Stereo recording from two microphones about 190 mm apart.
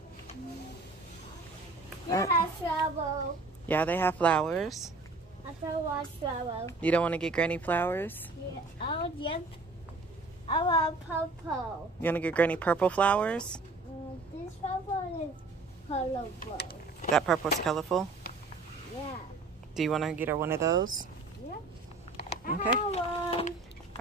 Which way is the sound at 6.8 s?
5° left (ahead or behind).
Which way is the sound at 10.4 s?
25° left (ahead or behind).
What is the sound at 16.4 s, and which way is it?
Speech, 50° left (ahead or behind).